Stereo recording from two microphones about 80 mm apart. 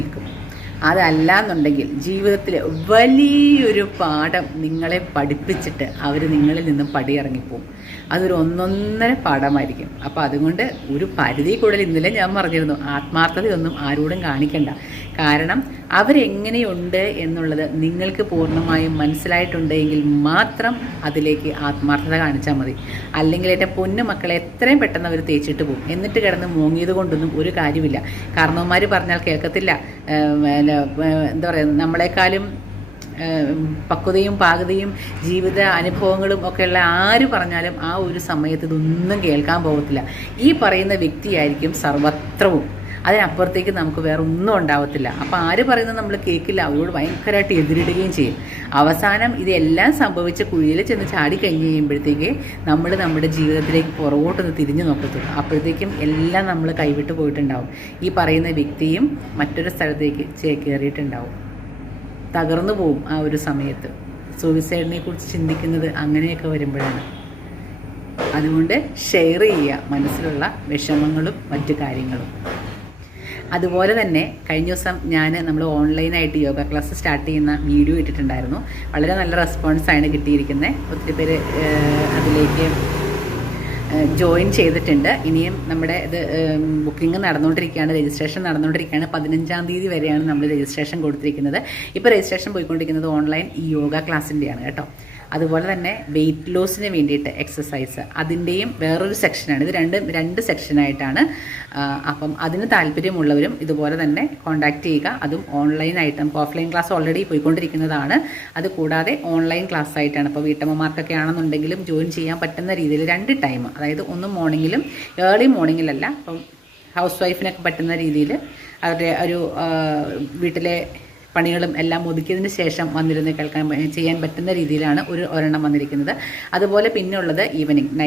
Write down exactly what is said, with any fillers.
അതല്ല എന്നുണ്ടെങ്കിൽ ജീവിതത്തിൽ വലിയൊരു പാഠം നിങ്ങളെ പഠിപ്പിച്ചിട്ട് അവർ നിങ്ങളിൽ നിന്നും പടിയിറങ്ങിപ്പോവും. അതൊരു ഒന്നൊന്നര പാഠമായിരിക്കും. അപ്പോൾ അതുകൊണ്ട് ഒരു പരിധി കൂടുതൽ ഇന്നലെ ഞാൻ പറഞ്ഞിരുന്നു, ആത്മാർത്ഥതയൊന്നും ആരോടും കാണിക്കണ്ട. കാരണം അവരെങ്ങനെയുണ്ട് എന്നുള്ളത് നിങ്ങൾക്ക് പൂർണ്ണമായും മനസ്സിലായിട്ടുണ്ടെങ്കിൽ മാത്രം അതിലേക്ക് ആത്മാർത്ഥത കാണിച്ചാൽ മതി. അല്ലെങ്കിൽ എൻ്റെ പൊന്നു മക്കളെ എത്രയും പെട്ടെന്ന് അവർ തേച്ചിട്ട് പോകും. എന്നിട്ട് കിടന്ന് മൂങ്ങിയത് കൊണ്ടൊന്നും ഒരു കാര്യമില്ല. കാരണവന്മാർ പറഞ്ഞാൽ കേൾക്കത്തില്ല. എന്താ പറയുക, നമ്മളെക്കാളും പക്വതയും പാകതയും ജീവിത അനുഭവങ്ങളും ഒക്കെയുള്ള ആര് പറഞ്ഞാലും ആ ഒരു സമയത്ത് ഇതൊന്നും കേൾക്കാൻ പോകത്തില്ല. ഈ പറയുന്ന വ്യക്തിയായിരിക്കും സർവത്രവും. അതിനപ്പുറത്തേക്ക് നമുക്ക് വേറെ ഒന്നും ഉണ്ടാവത്തില്ല. അപ്പോൾ ആര് പറയുന്നത് നമ്മൾ കേൾക്കില്ല, അവരോട് ഭയങ്കരമായിട്ട് എതിരിടുകയും ചെയ്യും. അവസാനം ഇതെല്ലാം സംഭവിച്ച കുഴിയിൽ ചെന്ന് ചാടിക്കഴിഞ്ഞ് കഴിയുമ്പോഴത്തേക്ക് നമ്മൾ നമ്മുടെ ജീവിതത്തിലേക്ക് പുറകോട്ടൊന്ന് തിരിഞ്ഞു നോക്കത്തുള്ളൂ. അപ്പോഴത്തേക്കും എല്ലാം നമ്മൾ കൈവിട്ട് പോയിട്ടുണ്ടാവും. ഈ പറയുന്ന വ്യക്തിയും മറ്റൊരു സ്ഥലത്തേക്ക് ചേക്കേറിയിട്ടുണ്ടാവും. തകർന്നു പോവും ആ ഒരു സമയത്ത്. സൂയിസൈഡിനെ കുറിച്ച് ചിന്തിക്കുന്നത് അങ്ങനെയൊക്കെ വരുമ്പോഴാണ്. അതുകൊണ്ട് ഷെയർ ചെയ്യുക മനസ്സിലുള്ള വിഷമങ്ങളും മറ്റു കാര്യങ്ങളും. അതുപോലെ തന്നെ കഴിഞ്ഞ ദിവസം ഞാൻ നമ്മൾ ഓൺലൈനായിട്ട് യോഗ ക്ലാസ് സ്റ്റാർട്ട് ചെയ്യുന്ന വീഡിയോ ഇട്ടിട്ടുണ്ടായിരുന്നു. വളരെ നല്ല റെസ്പോൺസാണ് കിട്ടിയിരിക്കുന്നത്. ഒത്തിരി പേര് അതിലേക്ക് ജോയിൻ ചെയ്തിട്ടുണ്ട്. ഇനിയും നമ്മുടെ ഇത് ബുക്കിംഗ് നടന്നുകൊണ്ടിരിക്കുകയാണ്, രജിസ്ട്രേഷൻ നടന്നുകൊണ്ടിരിക്കുകയാണ്. പതിനഞ്ചാം തീയതി വരെയാണ് നമ്മൾ രജിസ്ട്രേഷൻ കൊടുത്തിരിക്കുന്നത്. ഇപ്പോൾ രജിസ്ട്രേഷൻ പോയിക്കൊണ്ടിരിക്കുന്നത് ഓൺലൈൻ ഈ യോഗ ക്ലാസ്സിൻ്റെയാണ് കേട്ടോ. അതുപോലെ തന്നെ വെയിറ്റ് ലോസിന് വേണ്ടിയിട്ട് എക്സസൈസ്, അതിൻ്റെയും വേറൊരു സെക്ഷനാണ്. ഇത് രണ്ട് രണ്ട് സെക്ഷനായിട്ടാണ്. അപ്പം അതിന് താല്പര്യമുള്ളവരും ഇതുപോലെ തന്നെ കോൺടാക്റ്റ് ചെയ്യുക. അതും ഓൺലൈനായിട്ട്. നമുക്ക് ഓഫ്ലൈൻ ക്ലാസ് ഓൾറെഡി പോയിക്കൊണ്ടിരിക്കുന്നതാണ്. അത് കൂടാതെ ഓൺലൈൻ ക്ലാസ് ആയിട്ടാണ്. ഇപ്പോൾ വീട്ടമ്മമാർക്കൊക്കെ ആണെന്നുണ്ടെങ്കിലും ജോയിൻ ചെയ്യാൻ പറ്റുന്ന രീതിയിൽ രണ്ട് ടൈം, അതായത് ഒന്ന് മോർണിംഗിലും ഏർലി മോർണിംഗിലല്ല, ഇപ്പം ഹൗസ് വൈഫിനൊക്കെ പറ്റുന്ന രീതിയിൽ അവരുടെ ഒരു വീട്ടിലെ പണികളും എല്ലാം ഒതുക്കിയതിന് ശേഷം വന്നിരുന്ന് കേൾക്കാൻ ചെയ്യാൻ പറ്റുന്ന രീതിയിലാണ് ഒരു ഒരെണ്ണം വന്നിരിക്കുന്നത്. അതുപോലെ പിന്നെ ഉള്ളത് ഈവനിങ്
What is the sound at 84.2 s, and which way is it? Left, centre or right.
A woman's voice, centre.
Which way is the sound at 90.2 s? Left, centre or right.
Centre.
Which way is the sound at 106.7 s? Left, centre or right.
Centre.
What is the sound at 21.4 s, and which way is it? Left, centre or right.
A woman's voice, centre.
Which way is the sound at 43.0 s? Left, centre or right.
Left.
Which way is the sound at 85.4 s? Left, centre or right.
Centre.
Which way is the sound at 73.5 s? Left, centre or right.
Centre.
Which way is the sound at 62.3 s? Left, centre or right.
Left.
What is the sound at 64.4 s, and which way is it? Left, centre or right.
A woman's voice, left.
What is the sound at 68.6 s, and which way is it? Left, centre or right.
A woman's voice, centre.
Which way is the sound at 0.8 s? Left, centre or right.
Centre.